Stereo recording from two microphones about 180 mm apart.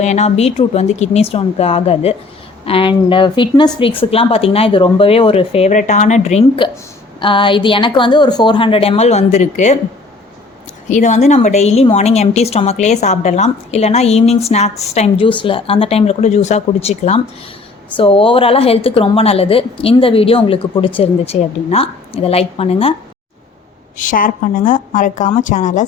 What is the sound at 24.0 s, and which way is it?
A woman's voice, 50° left (ahead or behind).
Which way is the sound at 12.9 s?
40° left (ahead or behind).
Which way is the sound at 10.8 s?
40° left (ahead or behind).